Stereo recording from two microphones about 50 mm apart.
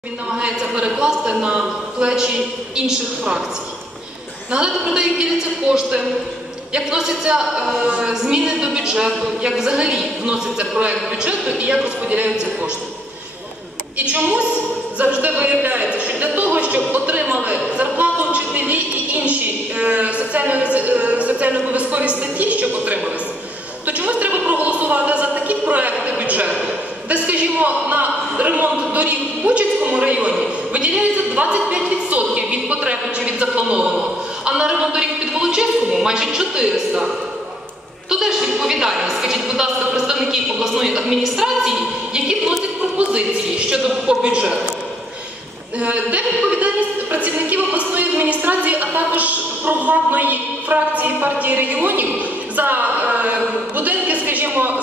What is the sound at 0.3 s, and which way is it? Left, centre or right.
A man's voice, centre.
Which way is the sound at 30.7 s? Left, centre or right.
Right.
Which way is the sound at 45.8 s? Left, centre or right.
Right.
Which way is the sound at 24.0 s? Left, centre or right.
Right.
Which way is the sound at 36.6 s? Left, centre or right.
Centre.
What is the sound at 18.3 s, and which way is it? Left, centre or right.
Music, right.